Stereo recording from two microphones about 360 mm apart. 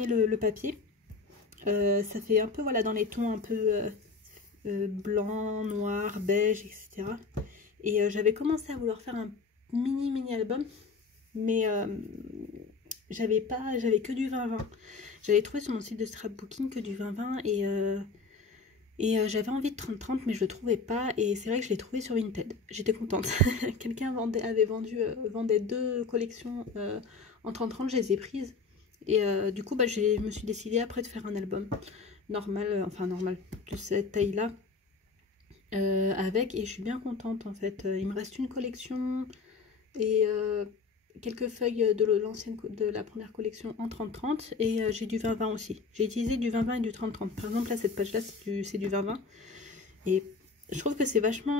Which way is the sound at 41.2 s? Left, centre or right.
Centre.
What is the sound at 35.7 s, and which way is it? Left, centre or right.
Speech, centre.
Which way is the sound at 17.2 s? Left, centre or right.
Centre.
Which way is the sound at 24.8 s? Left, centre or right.
Centre.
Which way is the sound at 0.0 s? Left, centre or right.
Right.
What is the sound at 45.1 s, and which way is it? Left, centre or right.
Speech, centre.